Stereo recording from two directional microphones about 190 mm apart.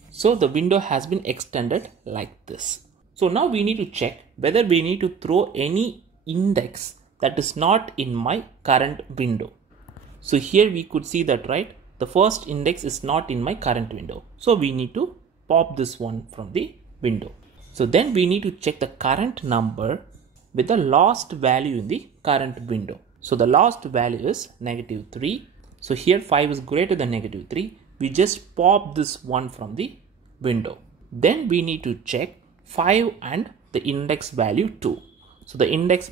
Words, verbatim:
So the window has been extended like this. So now we need to check whether we need to throw any index that is not in my current window. So here we could see that, right? The first index is not in my current window. So we need to pop this one from the window. So then we need to check the current number with the last value in the current window. So the last value is negative three. So here five is greater than negative three. We just pop this one from the window. Then we need to check five and the index value two. So the index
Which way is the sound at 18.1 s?
35° right (ahead or behind).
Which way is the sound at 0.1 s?
35° right (ahead or behind).